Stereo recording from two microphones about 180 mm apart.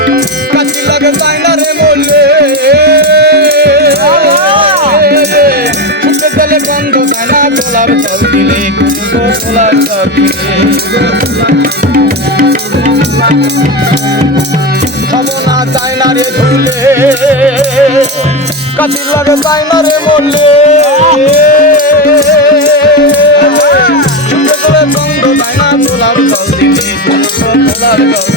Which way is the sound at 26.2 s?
60° left (ahead or behind).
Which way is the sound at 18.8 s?
15° left (ahead or behind).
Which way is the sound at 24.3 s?
45° left (ahead or behind).